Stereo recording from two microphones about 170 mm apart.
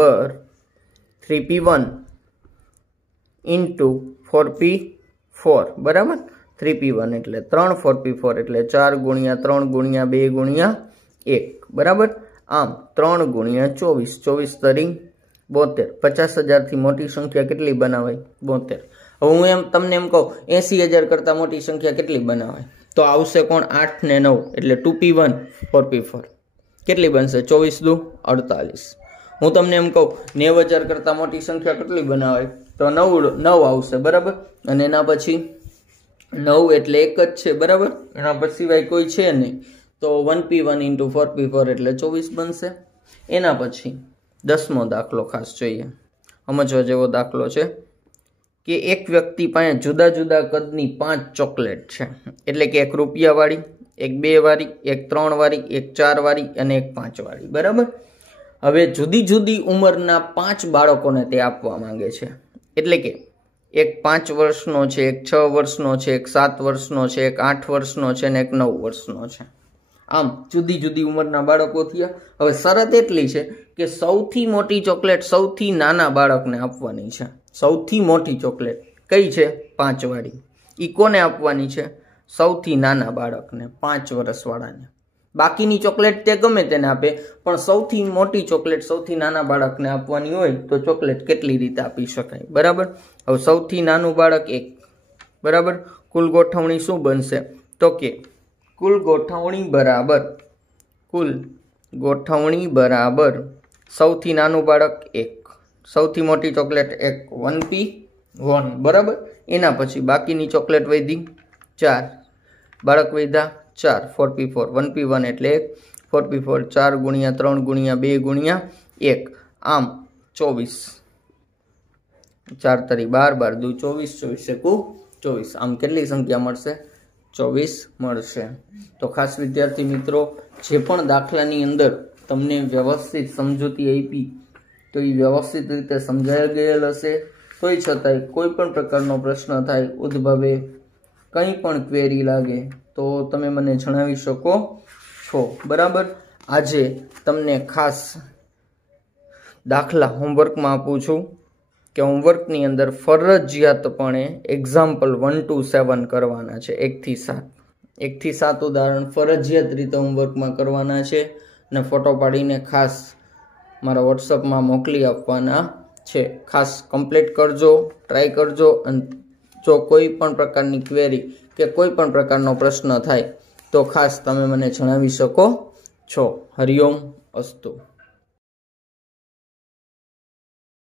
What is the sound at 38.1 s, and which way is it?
Speech, 20° left (ahead or behind).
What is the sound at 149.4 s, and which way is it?
Speech, 5° left (ahead or behind).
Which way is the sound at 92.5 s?
Centre (ahead or behind).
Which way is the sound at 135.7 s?
15° left (ahead or behind).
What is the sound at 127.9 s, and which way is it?
Speech, 20° left (ahead or behind).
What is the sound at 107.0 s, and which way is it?
Speech, 20° left (ahead or behind).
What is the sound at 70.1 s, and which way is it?
A man's voice, 35° left (ahead or behind).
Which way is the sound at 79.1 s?
10° right (ahead or behind).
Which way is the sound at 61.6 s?
5° right (ahead or behind).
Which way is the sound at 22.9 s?
45° left (ahead or behind).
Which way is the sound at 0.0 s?
15° right (ahead or behind).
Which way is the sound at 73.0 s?
Centre (ahead or behind).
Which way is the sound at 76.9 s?
20° left (ahead or behind).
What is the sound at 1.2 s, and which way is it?
Speech, 20° right (ahead or behind).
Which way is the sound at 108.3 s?
30° left (ahead or behind).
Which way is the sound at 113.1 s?
Centre (ahead or behind).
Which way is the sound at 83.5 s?
20° left (ahead or behind).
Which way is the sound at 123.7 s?
20° left (ahead or behind).